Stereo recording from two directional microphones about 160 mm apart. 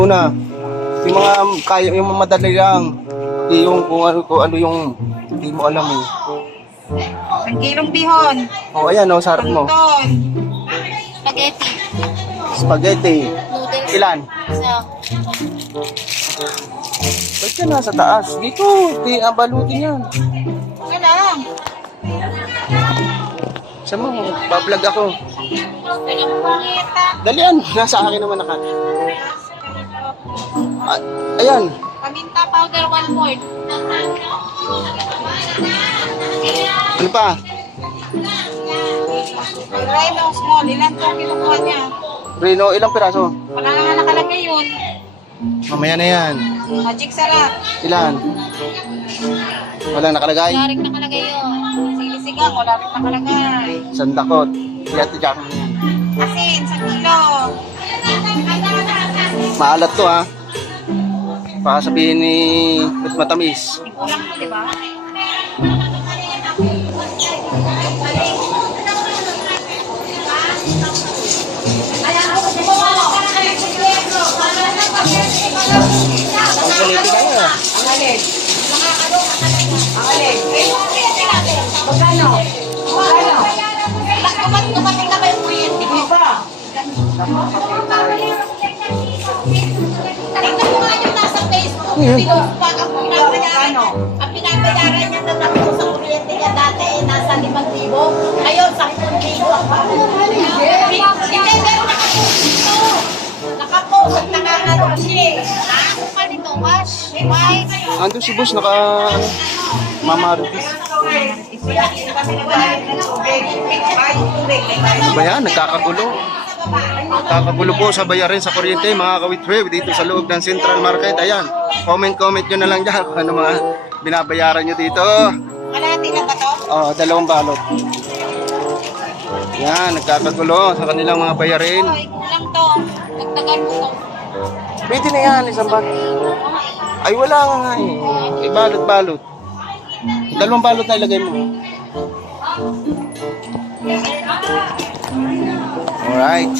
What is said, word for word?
Una, yung mga kaya, yung mga madali lang, yung kung ano, kung ano yung hindi mo alam eh. Ang kilong bihon. Oh, ayan oh, sarap mo. Spaghetti. Spaghetti. Noodles. Ilan? Isa. Ba't ka nasa taas? Dito, di abalutin yan. Isa lang. Isa mo, bablog ako. Dalian, nasa akin naman naka. Ah, ayan. Paminta powder, one fourth. Ano pa? Rhino, small. Ilan to kinukuha niya? Rhino, ilang piraso? Wala nga nakalagay yun. Mamaya na yan. Magic sarap. Ilan? Walang nakalagay? Wala rin nakalagay yun. Sili-sigang, wala rin nakalagay. Sandakot. Iyati dyan mo yan. Asin, sa kilo. Maalat to ha. Baka sabihin ni ba't matamis. Kulang to, diba? Ang kaliti ka nga. Ang alin. Ang alin. Magkano? Magkano? Tumating na kayo po yun. Hindi ba? Tingnan mo nga yung nasa Facebook. Pinupag ang pinabayaran. Ang pinabayaran niya na natin sa kuryente niya dati nasa limang libo. Ngayon, sampung libo. Hindi, pero nakapost ito. Nakapost na nga nga rin siya. Ano pa nito? Wash? Wash? Ando si boss, naka... Mamaritis. Ba yan? Nagkakagulo. Kakagulo po sa bayarin sa kuryente mga kawitwe dito sa loob ng Central Market. Ayan, comment-comment nyo na lang dyan kung ano mga binabayaran nyo dito. Kalahati lang ba ito? Oo, dalawang balot. Yan, nagkakagulo sa kanilang mga bayarin. Ay, kulang to. Nagtagal mo to. Pwede na yan, isang balot. Ay, wala nga eh. Ibalot-balot. Dalawang balot na ilagay mo. Alright.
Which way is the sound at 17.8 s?
15° right (ahead or behind).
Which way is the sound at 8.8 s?
15° right (ahead or behind).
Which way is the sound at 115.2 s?
Centre (ahead or behind).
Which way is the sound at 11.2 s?
90° right.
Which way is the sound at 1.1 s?
20° right (ahead or behind).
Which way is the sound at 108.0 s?
35° right (ahead or behind).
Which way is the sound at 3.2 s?
5° right (ahead or behind).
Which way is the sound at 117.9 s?
Centre (ahead or behind).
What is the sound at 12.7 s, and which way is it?
Speech, 25° right (ahead or behind).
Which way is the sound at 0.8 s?
Centre (ahead or behind).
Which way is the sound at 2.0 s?
30° right (ahead or behind).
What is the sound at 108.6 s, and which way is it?
Speech, 20° right (ahead or behind).